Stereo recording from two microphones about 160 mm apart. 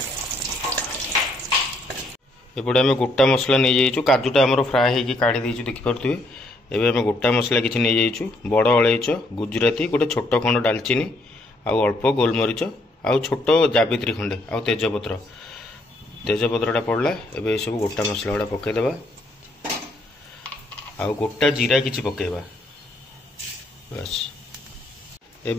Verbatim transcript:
एपटे आम गोटा मसला नहीं जाइए काजुटा आमर फ्राए होगी काढ़ी देचु देखिपे एबे आम गोटा मसला किसी नहीं जाइए बड़ अलैच गुजराती गोटे छोट खंड डालचीनी आउ अल्प गोलमरीच आउ छोट जावित्री खंडे आउ तेजपत्र तेजपत्रटा पड़ला एबे सब गोटा मसला गुड़ा पकईदेवा आउ गोटा जीरा किसी पकेबा बस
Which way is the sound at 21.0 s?
5° left (ahead or behind).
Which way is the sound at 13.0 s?
5° left (ahead or behind).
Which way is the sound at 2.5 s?
5° left (ahead or behind).